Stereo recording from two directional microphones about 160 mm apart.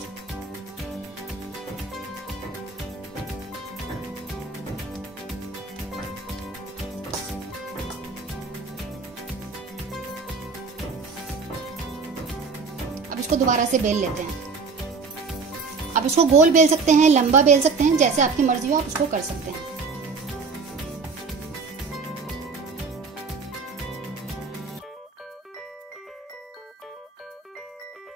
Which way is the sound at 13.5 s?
50° right (ahead or behind).